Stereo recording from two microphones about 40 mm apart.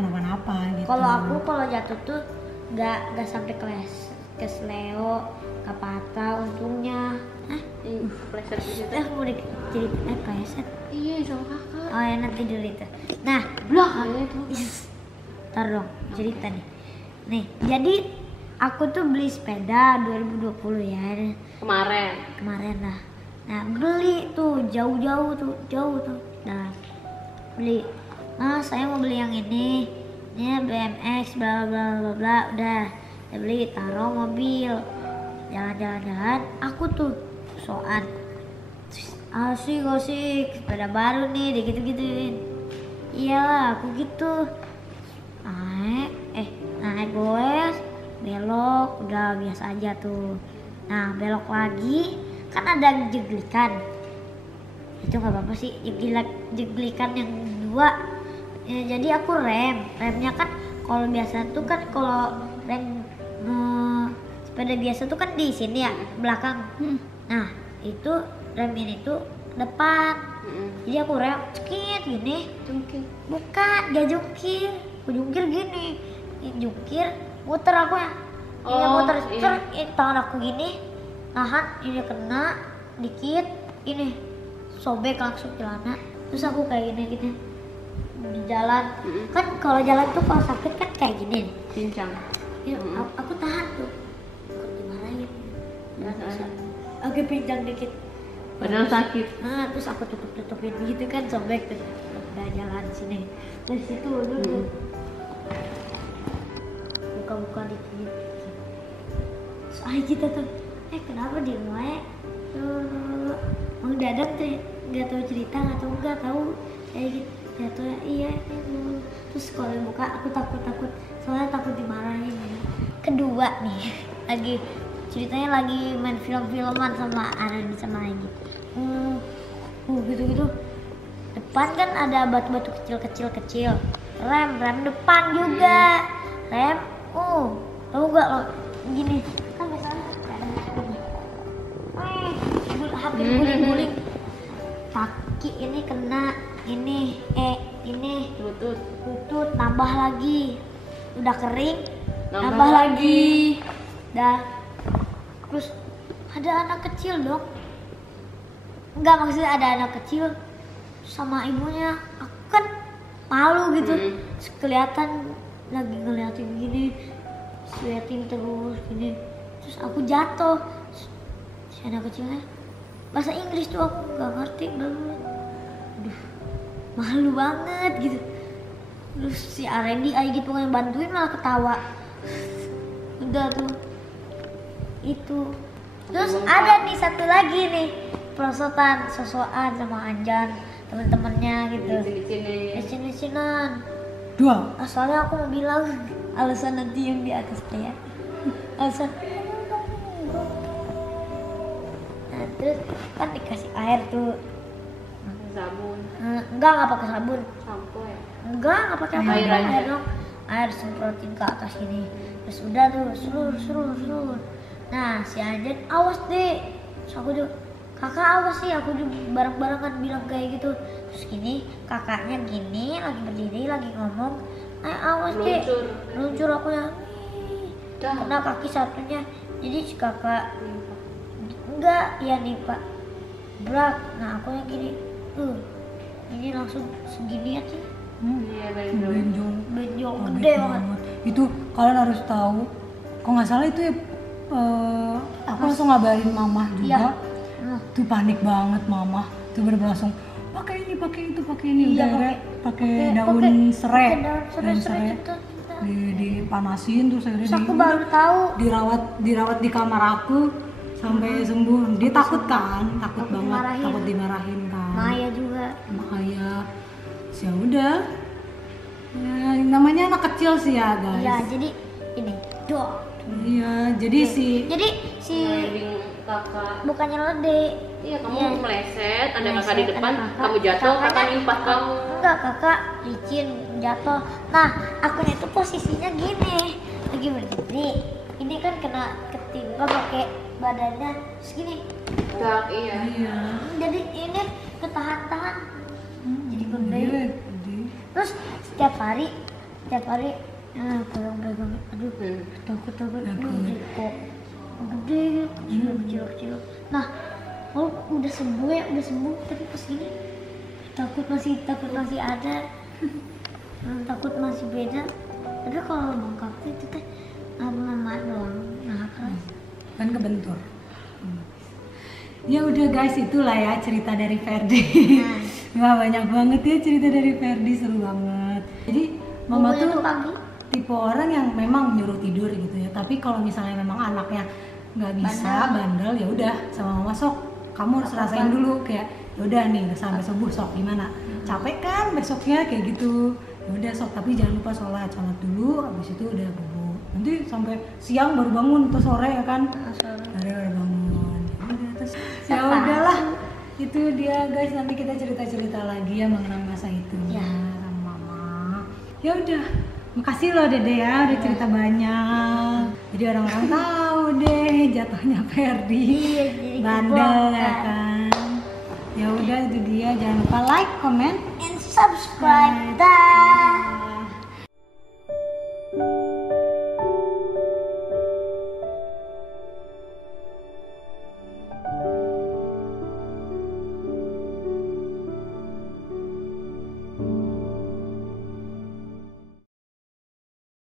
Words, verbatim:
kenapa-napa gitu. Kalau aku kalau jatuh tuh nggak nggak sampai keles kesleo, nggak patah untungnya. Hah? Ih, pleset gitu. Eh, mau cerita eh pleset. Iya, sama kakak. Oh ya nanti dulu itu. Nah, loh itu. Ntar dong, cerita nih. Nih, jadi aku tuh beli sepeda dua ribu dua puluh ya. Kemarin. Kemarin lah. Nah, beli tuh jauh-jauh tuh, jauh tuh. Nah, beli. Ah, saya mau beli yang ini. Ini B M X bla bla bla bla. Udah, saya beli, taruh mobil. Jalan-jalan-jalan, aku tuh soan. Asik, asik, sepeda baru nih, digitu-gituin. Iyalah, aku gitu. Naik, eh, naik goes, belok, udah biasa aja tuh. Nah, belok lagi, kan ada jeglikan. Itu nggak apa-apa sih, jeglak, jeglikan yang dua. Ya, jadi aku rem, remnya kan kalau biasa tuh kan kalau rem eh, sepeda biasa tuh kan di sini ya, belakang. Hmm. Nah, itu rem ini tuh depan. Hmm. Jadi aku rem cekit gini. Jungkir. Bukan, gak jungkir. Aku jungkir gini. Ini jungkir, muter aku ya. Oh, ini muter, iya. Ini tangan aku gini. Nahan, ini kena dikit. Ini sobek langsung celana. Terus aku kayak gini gini. Di jalan. Hmm. Kan kalau jalan tuh kalau sakit kan kayak gini nih. Cincang. Ya, hmm. aku, aku tahan tuh. Aku dimarahin. Dan hmm. agak pincang dikit. Padahal sakit. Nah, terus aku tutup-tutupin gitu kan, sobek tuh. Udah jalan sini. Dari situ dulu. Hmm. Buka-buka dikit. Soalnya kita tuh, eh kenapa di rumah tuh Mang Dadang tuh nggak tahu cerita atau nggak tahu kayak gitu. Jatuh ya, iya itu. Terus kalau buka aku takut-takut, soalnya takut dimarahin. Kedua nih, lagi ceritanya lagi main film-filman sama Arani sama lagi. Hmm, uh, gitu-gitu. Depan kan ada batu-batu kecil-kecil-kecil. Rem, rem depan juga. Rem, uh, tahu gak lo? Gini, kan misalnya eh, hampir guling-guling. Kaki ini kena, ini, eh, ini lutut, lutut nambah lagi. Udah kering, nambah, nambah lagi. Dah. Terus ada anak kecil dong. Enggak, maksudnya ada anak kecil sama ibunya. Aku kan malu gitu. Hmm. Kelihatan lagi ngeliatin gini, ngeliatin terus gini. Terus aku jatuh. Si anak kecilnya bahasa Inggris tuh aku nggak ngerti dulu. Aduh, malu banget gitu. Terus si Arendi aja gitu yang bantuin malah ketawa. Udah tuh itu. Terus ada nih satu lagi nih, perosotan sosokan sama Anjan teman-temannya gitu. Lecin-lecinan. Dua. Asalnya aku mau bilang alasan nanti yang di atas ya. Alasan. Nah terus kan dikasih air tuh Sabun. Enggak, enggak pakai sabun. Sampo ya? Enggak, enggak pakai apa-apa. Air aja. Air dong. Air semprotin ke atas ini. Terus udah tuh, serur, serur, serur. Nah, si Anjen, awas deh. Terus aku juga, kakak awas sih, aku juga bareng-barengan bilang kayak gitu. Terus gini, kakaknya gini, lagi berdiri, lagi ngomong. Eh, awas deh. Luncur. Luncur aku ya. Kena kaki satunya. Jadi si kakak, enggak, ya nih Pak. Berat. Nah, aku yang gini. Tuh, ini langsung segini aja. Hmm. Iya, benjol. Benjol gede banget. Itu kalian harus tahu. Kalau nggak salah itu ya, uh, aku langsung ngabarin mama juga. Ya. Tuh panik banget mama. Tuh bener-bener langsung pakai ini, pakai itu, pakai ini. Iya, udah pakai daun serai. Daun serai. Di, dipanasin terus akhirnya di, aku baru tahu. dirawat dirawat di kamar aku sampai hmm. sembuh. Dia takut kan, takut, takut banget, dimarahin. takut dimarahin kan. Maya juga. Maya. Ya udah. Ya, namanya anak kecil sih ya guys. Iya, jadi ini dok. Iya, jadi ya. si. Jadi si kakak. Bukannya lede. Iya, kamu ya. meleset, ada meleset, kakak di depan, kakak. kamu jatuh, kakak nimpas kamu. Enggak, kakak licin jatuh. Nah, aku itu posisinya gini, lagi berdiri. Ini kan kena ketimpa pakai badannya segini. Tak, iya. iya. Jadi ini ketahan-tahan. Hmm, jadi gede. Terus setiap hari, setiap hari, nah pegang-pegang, aduh, takut-takut, aduh, kok gede, kecil-kecil. Nah, oh udah sembuh ya, udah sembuh, tapi pas gini takut masih takut masih ada, hmm, takut masih beda. Tapi kalau bengkak itu teh mama doang, nah keras. Kan kebentur. Hmm. Ya udah guys, itulah ya cerita dari Ferdi. Nah. Wah banyak banget ya cerita dari Ferdi, seru banget. Jadi mama tuh pagi. tipe orang yang memang nyuruh tidur gitu ya. Tapi kalau misalnya memang anaknya nggak bisa, bandel, ya udah sama mama sok. Kamu harus rasain dulu kayak, yaudah nih sampai subuh sok gimana? Capek kan besoknya kayak gitu. Yaudah sok, tapi jangan lupa sholat, sholat dulu. Habis itu udah bobo. Nanti sampai siang baru bangun, atau sore ya kan? Sore baru bangun. Udah terus. Ya udahlah. Itu dia guys, nanti kita cerita-cerita lagi ya mengenai masa itu ya sama mama. Ya udah, makasih loh Dede ya udah cerita ya. banyak. Jadi orang-orang tahu deh jatuhnya Ferdi iya, bandel ya kan. Ya udah itu dia, jangan lupa like, comment, and subscribe. Dah.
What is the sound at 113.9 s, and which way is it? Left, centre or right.
A woman's voice, centre.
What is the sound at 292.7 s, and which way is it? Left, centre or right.
A woman's voice, centre.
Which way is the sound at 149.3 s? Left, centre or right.
Centre.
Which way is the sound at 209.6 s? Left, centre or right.
Centre.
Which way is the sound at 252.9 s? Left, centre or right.
Centre.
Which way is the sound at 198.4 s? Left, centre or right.
Centre.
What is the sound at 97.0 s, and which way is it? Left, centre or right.
A woman's voice, centre.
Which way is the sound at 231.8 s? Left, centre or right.
Centre.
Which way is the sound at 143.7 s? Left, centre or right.
Centre.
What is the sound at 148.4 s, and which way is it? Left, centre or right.
Speech, centre.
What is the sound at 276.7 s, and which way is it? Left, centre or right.
A woman's voice, centre.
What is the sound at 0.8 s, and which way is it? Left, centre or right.
Music, centre.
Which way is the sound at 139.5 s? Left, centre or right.
Centre.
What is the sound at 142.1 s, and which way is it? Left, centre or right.
Wild animals, centre.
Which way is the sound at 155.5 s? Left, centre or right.
Centre.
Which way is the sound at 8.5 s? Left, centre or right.
Centre.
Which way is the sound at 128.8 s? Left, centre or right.
Centre.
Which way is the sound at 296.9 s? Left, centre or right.
Centre.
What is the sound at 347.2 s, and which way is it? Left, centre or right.
Speech, centre.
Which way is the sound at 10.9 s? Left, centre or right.
Left.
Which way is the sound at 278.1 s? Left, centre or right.
Centre.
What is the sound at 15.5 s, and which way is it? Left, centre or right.
A woman's voice, centre.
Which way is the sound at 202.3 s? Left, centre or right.
Centre.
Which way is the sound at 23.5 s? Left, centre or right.
Centre.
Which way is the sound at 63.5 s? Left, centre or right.
Centre.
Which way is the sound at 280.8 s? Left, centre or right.
Centre.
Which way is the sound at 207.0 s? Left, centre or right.
Centre.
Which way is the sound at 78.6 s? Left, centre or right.
Centre.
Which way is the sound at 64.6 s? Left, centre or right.
Centre.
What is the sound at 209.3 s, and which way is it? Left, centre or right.
A woman's voice, right.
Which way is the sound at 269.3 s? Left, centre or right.
Centre.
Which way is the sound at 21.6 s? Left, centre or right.
Left.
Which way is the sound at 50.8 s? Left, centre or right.
Centre.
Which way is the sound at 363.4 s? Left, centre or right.
Centre.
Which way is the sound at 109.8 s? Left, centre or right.
Centre.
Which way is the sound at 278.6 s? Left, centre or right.
Right.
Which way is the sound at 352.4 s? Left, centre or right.
Centre.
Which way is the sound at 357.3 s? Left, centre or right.
Centre.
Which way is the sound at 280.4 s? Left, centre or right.
Right.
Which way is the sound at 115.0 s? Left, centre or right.
Centre.